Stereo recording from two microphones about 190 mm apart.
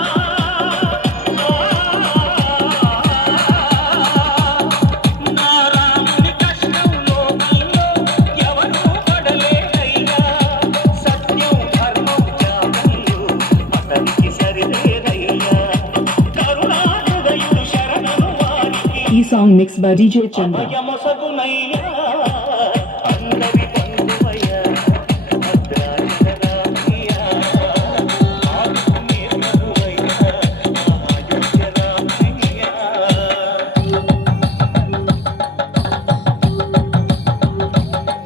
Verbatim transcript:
ఈ song mix by DJ Chandra.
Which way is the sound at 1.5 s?
45° left (ahead or behind).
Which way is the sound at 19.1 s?
45° left (ahead or behind).